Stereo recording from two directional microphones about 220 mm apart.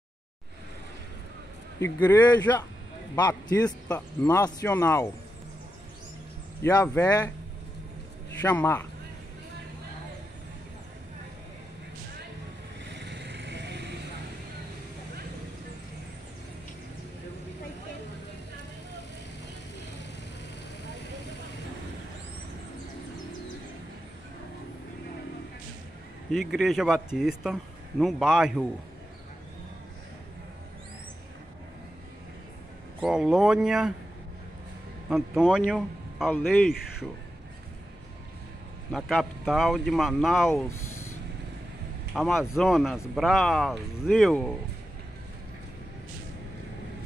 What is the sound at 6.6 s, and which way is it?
Speech, 15° left (ahead or behind).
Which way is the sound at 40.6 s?
10° left (ahead or behind).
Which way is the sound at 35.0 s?
5° right (ahead or behind).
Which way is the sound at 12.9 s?
50° right (ahead or behind).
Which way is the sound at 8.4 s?
10° left (ahead or behind).